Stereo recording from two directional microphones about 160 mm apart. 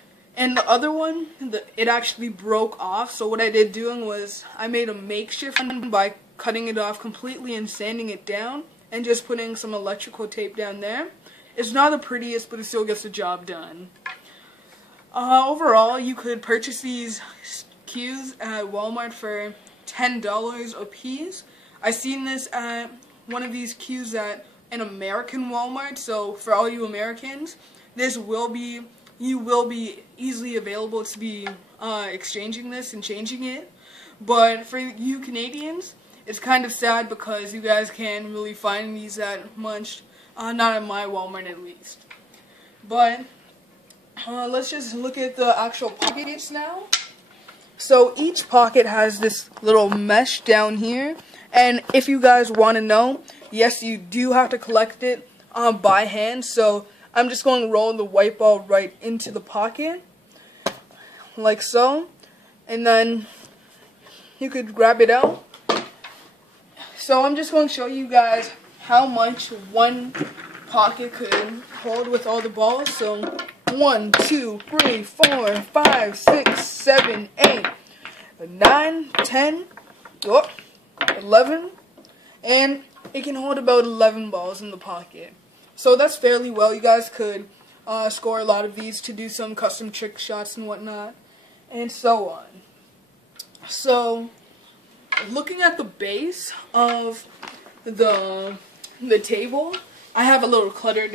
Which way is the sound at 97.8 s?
75° right (ahead or behind).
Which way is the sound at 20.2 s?
5° right (ahead or behind).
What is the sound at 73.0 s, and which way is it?
Speech, 15° right (ahead or behind).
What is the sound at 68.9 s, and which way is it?
Speech, 15° right (ahead or behind).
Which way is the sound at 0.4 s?
10° right (ahead or behind).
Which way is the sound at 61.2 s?
20° right (ahead or behind).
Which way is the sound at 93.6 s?
25° right (ahead or behind).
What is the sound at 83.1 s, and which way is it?
A man's voice, 15° right (ahead or behind).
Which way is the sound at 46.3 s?
25° right (ahead or behind).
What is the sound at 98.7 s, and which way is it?
Speech, 55° right (ahead or behind).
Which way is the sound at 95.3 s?
45° right (ahead or behind).